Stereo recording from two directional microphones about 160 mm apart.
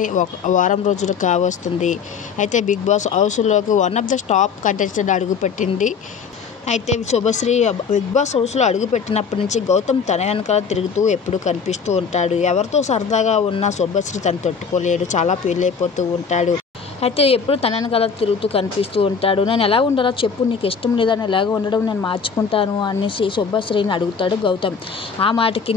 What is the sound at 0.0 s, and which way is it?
Speech, 50° left (ahead or behind).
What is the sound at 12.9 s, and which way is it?
Speech, 45° left (ahead or behind).